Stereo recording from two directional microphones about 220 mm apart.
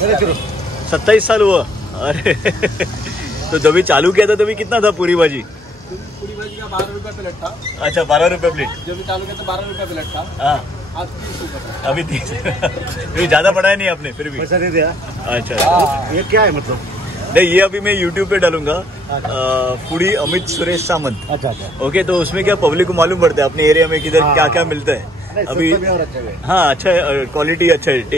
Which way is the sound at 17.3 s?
10° right (ahead or behind).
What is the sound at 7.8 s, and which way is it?
Speech, centre (ahead or behind).